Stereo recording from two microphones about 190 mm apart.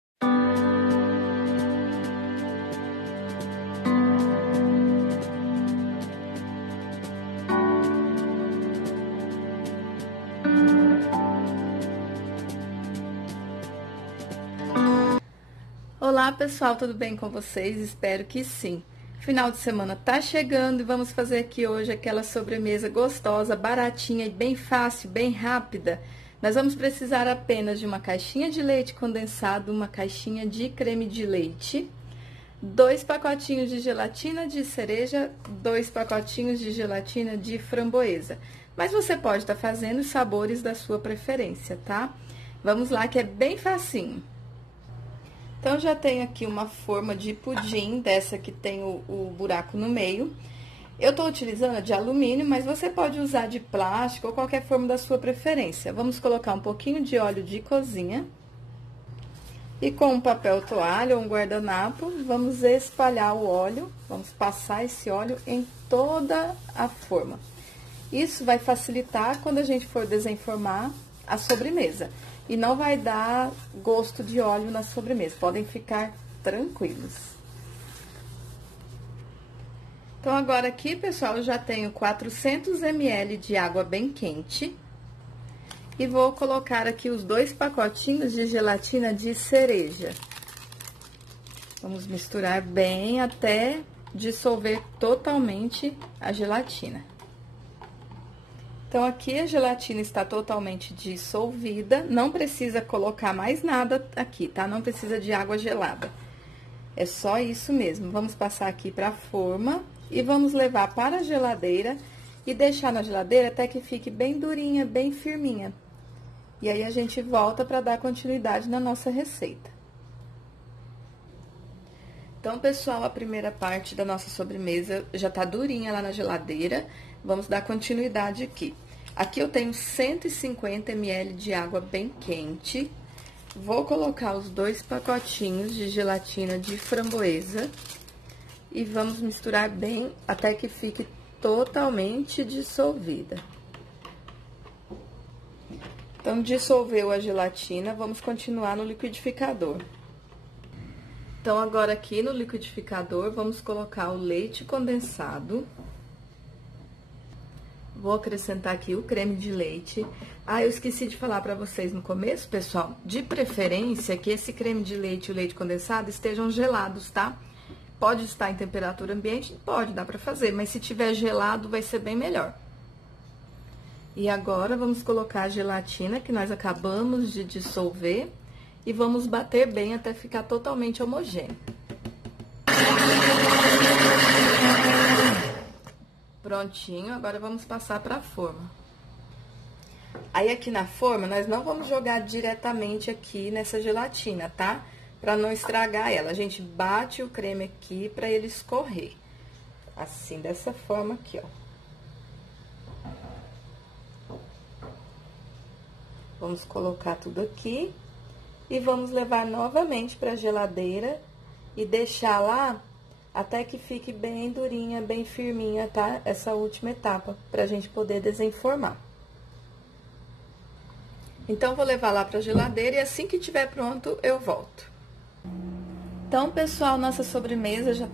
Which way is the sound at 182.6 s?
5° left (ahead or behind).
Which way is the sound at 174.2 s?
Centre (ahead or behind).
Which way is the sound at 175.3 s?
15° left (ahead or behind).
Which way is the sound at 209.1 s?
10° left (ahead or behind).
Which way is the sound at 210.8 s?
5° left (ahead or behind).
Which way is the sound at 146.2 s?
Centre (ahead or behind).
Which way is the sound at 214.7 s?
10° left (ahead or behind).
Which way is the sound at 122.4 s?
Centre (ahead or behind).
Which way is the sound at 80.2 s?
Centre (ahead or behind).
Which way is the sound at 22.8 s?
Centre (ahead or behind).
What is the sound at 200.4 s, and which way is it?
Speech, centre (ahead or behind).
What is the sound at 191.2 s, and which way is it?
A woman's voice, 15° left (ahead or behind).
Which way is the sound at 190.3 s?
Centre (ahead or behind).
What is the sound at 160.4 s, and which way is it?
A woman's voice, 5° left (ahead or behind).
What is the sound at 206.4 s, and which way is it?
Speech, 10° left (ahead or behind).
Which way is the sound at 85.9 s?
Centre (ahead or behind).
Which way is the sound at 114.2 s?
15° left (ahead or behind).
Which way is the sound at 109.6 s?
20° left (ahead or behind).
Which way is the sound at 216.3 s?
10° left (ahead or behind).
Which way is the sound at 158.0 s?
Centre (ahead or behind).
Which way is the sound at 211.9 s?
45° right (ahead or behind).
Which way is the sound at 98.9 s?
Centre (ahead or behind).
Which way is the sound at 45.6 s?
Centre (ahead or behind).